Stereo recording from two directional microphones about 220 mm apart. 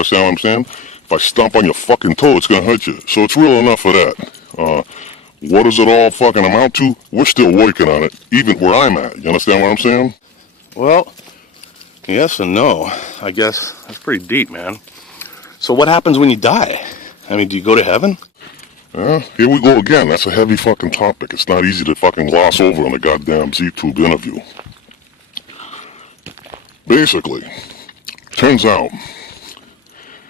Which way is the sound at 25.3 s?
30° left (ahead or behind).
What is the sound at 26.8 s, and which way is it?
Chewing, 40° left (ahead or behind).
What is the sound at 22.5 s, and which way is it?
Speech, 50° left (ahead or behind).